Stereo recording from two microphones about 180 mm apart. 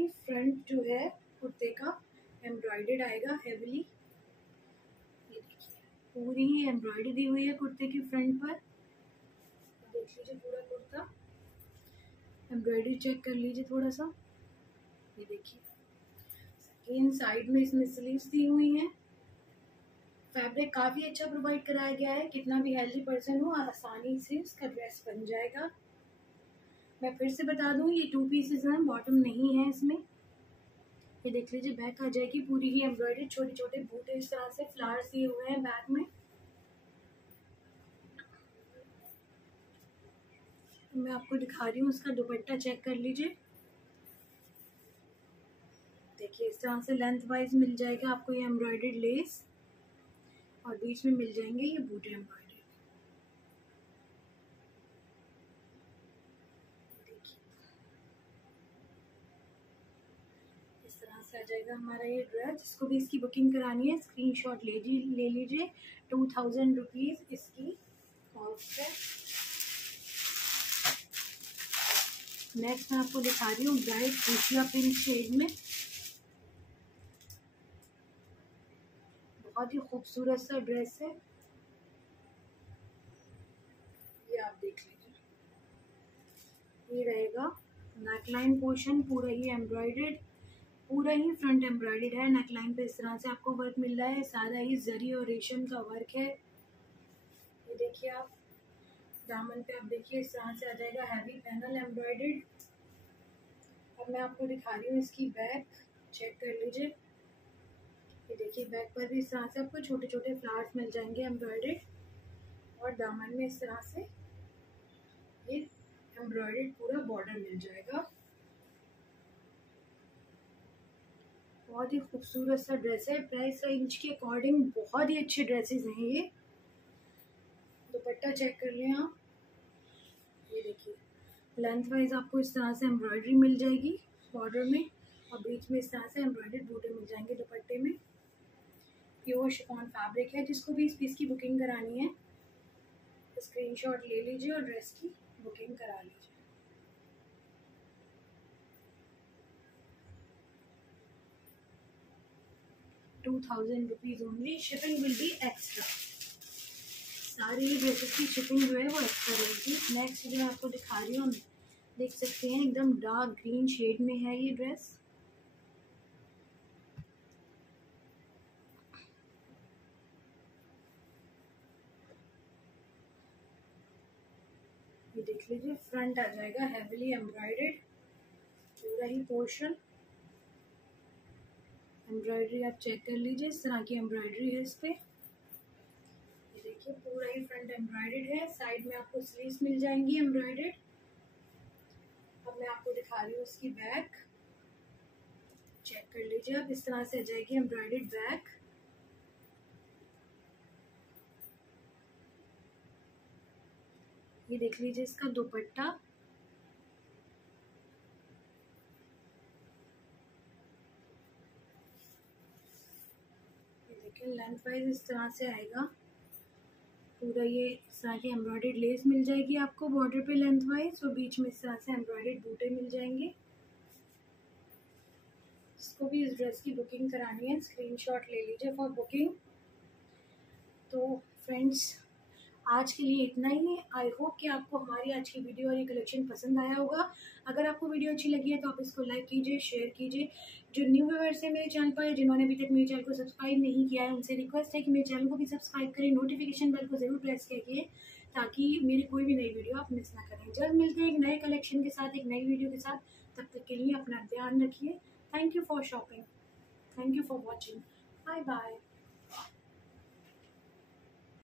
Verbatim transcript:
Front जो है कुर्ते का एम्ब्रॉयडर्ड आएगा हेवीली। ये देखिए पूरी ही एम्ब्रॉयडरी दी हुई है कुर्ते के फ्रंट पर। देख लीजिए पूरा कुर्ता एम्ब्रॉयडरी चेक कर लीजिए थोड़ा सा। ये देखिए इन साइड में इसमें स्लीव्स दी हुई हैं। फैब्रिक काफ़ी अच्छा प्रोवाइड कराया गया है, कितना भी हेल्दी पर्सन हो आसानी से उसका ड्रेस बन जाएगा। मैं फिर से बता दूं ये टू पीसेस हैं, बॉटम नहीं है इसमें। ये देख लीजिए बैक आ जाएगी पूरी ही एम्ब्रॉयडरी, छोटे छोटे बूटे इस तरह से फ्लावर्स दिए हुए हैं बैक में। मैं आपको दिखा रही हूँ उसका दुपट्टा चेक कर लीजिए। देखिए इस तरह से लेंथ वाइज मिल जाएगा आपको ये एम्ब्रॉयडर्ड लेस और बीच में मिल जाएंगे ये बूटे एम्ब्रॉयडरी। देखिए इस तरह से आ जाएगा हमारा ये ड्रेस। जिसको भी इसकी बुकिंग करानी है स्क्रीनशॉट ले जी ले लीजिए। टू थाउजेंड रुपीज़ इसकी कॉस्ट है। नेक्स्ट मैं आपको दिखा रही हूँ ब्राइट फूशिया पिंक शेड में, बहुत ही खूबसूरत सा ड्रेस है। ये आप देख लीजिए, ये रहेगा नेकलाइन पोर्शन पूरा ही एम्ब्रॉयडर्ड, पूरा ही फ्रंट एम्ब्रॉयडर्ड है। नेकलाइन पे इस तरह से आपको वर्क मिल रहा है, सारा ही जरी और रेशम का वर्क है। ये देखिए आप दामन पे आप देखिए इस तरह से आ जाएगा हैवी पैनल एम्ब्रॉयडर्ड। अब मैं आपको दिखा रही हूँ इसकी बैक, चेक कर लीजिए। ये देखिए बैक पर भी इस तरह से आपको छोटे छोटे फ्लावर्स मिल जाएंगे एम्ब्रॉयडर्ड और दामन में इस तरह से ये एम्ब्रॉयडर्ड पूरा बॉर्डर मिल जाएगा। बहुत ही खूबसूरत सा ड्रेस है। प्राइस रेंज के अकॉर्डिंग बहुत ही अच्छे ड्रेसेस हैं ये। दुपट्टा चेक कर लें आप। ये देखिए लेंथ वाइज आपको इस तरह से एम्ब्रॉयडरी मिल जाएगी बॉर्डर में और बीच में इस तरह से एम्ब्रॉयडर्ड बूटे मिल जाएंगे दुपट्टे में। प्योर शिफॉन फैब्रिक है। जिसको भी इस पीस की बुकिंग करानी है स्क्रीनशॉट ले लीजिए और ड्रेस की बुकिंग करा लीजिए। Two thousand rupees only. Shipping will be extra. सारी ड्रेसेस की शिपिंग जो है वो एक्स्ट्रा रहेगी। नेक्स्ट जो मैं आपको दिखा रही हूँ देख सकते हैं एकदम डार्क ग्रीन शेड में है ये ड्रेस। ये देख लीजिए फ्रंट आ जाएगा हेवीली एम्ब्रॉयडर्ड पूरा ही पोर्शन। एम्ब्रॉयडरी आप चेक कर लीजिए, इस तरह की एम्ब्रॉयडरी है इस पे। ये देखिए पूरा ही फ्रंट एम्ब्रॉयडर्ड है। साइड में आपको स्लीव्स मिल जाएंगी एम्ब्रॉयडर्ड। अब मैं आपको दिखा रही हूँ उसकी बैक, चेक कर लीजिए आप। इस तरह से आ जाएगी एम्ब्रॉयडर्ड बैक। ये देख लीजिए इसका दुपट्टा। ये देखिए लेंथ वाइज इस तरह से आएगा पूरा। ये इस तरह की एम्ब्रॉयडर्ड लेस मिल जाएगी आपको बॉर्डर पे लेंथ वाइज और बीच में इस तरह से एम्ब्रॉयडर्ड बूटे मिल जाएंगे। जिसको भी इस ड्रेस की बुकिंग करानी है स्क्रीनशॉट ले लीजिए फॉर बुकिंग। तो फ्रेंड्स आज के लिए इतना ही है। आई होप कि आपको हमारी आज की वीडियो और ये कलेक्शन पसंद आया होगा। अगर आपको वीडियो अच्छी लगी है तो आप इसको लाइक कीजिए, शेयर कीजिए। जो न्यू व्यूअर्स है मेरे चैनल पर, जिन्होंने अभी तक मेरे चैनल को सब्सक्राइब नहीं किया है, उनसे रिक्वेस्ट है कि मेरे चैनल को भी सब्सक्राइब करें। नोटिफिकेशन बेल को ज़रूर प्रेस कीजिए ताकि मेरी कोई भी नई वीडियो आप मिस ना करें। जल्द मिलते हैं एक नए कलेक्शन के साथ, एक नई वीडियो के साथ। तब तक के लिए अपना ध्यान रखिए। Thank you for shopping, thank you for watching. Bye bye.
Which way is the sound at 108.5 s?
15° right (ahead or behind).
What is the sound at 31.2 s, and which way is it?
A woman's voice, 15° right (ahead or behind).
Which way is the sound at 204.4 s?
15° right (ahead or behind).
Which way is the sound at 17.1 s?
20° right (ahead or behind).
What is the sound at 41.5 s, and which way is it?
A woman's voice, 5° right (ahead or behind).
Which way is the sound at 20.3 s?
25° right (ahead or behind).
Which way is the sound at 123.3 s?
35° right (ahead or behind).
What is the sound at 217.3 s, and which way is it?
A woman's voice, 15° right (ahead or behind).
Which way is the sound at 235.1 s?
5° right (ahead or behind).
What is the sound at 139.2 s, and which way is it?
Speech, 10° right (ahead or behind).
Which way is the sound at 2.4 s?
10° right (ahead or behind).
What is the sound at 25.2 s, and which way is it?
A woman's voice, 15° right (ahead or behind).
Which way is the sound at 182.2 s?
20° right (ahead or behind).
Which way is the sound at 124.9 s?
10° right (ahead or behind).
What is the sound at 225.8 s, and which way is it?
A woman's voice, 20° right (ahead or behind).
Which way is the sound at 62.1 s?
10° right (ahead or behind).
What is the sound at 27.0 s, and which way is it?
A woman's voice, 15° right (ahead or behind).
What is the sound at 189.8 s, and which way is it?
A woman's voice, 15° right (ahead or behind).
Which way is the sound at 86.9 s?
15° right (ahead or behind).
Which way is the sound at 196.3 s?
15° right (ahead or behind).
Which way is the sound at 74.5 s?
20° right (ahead or behind).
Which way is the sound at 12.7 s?
20° right (ahead or behind).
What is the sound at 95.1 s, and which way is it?
Speech, 25° right (ahead or behind).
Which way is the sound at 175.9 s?
15° right (ahead or behind).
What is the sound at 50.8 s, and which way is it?
A woman's voice, 15° right (ahead or behind).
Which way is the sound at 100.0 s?
15° right (ahead or behind).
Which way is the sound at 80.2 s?
15° right (ahead or behind).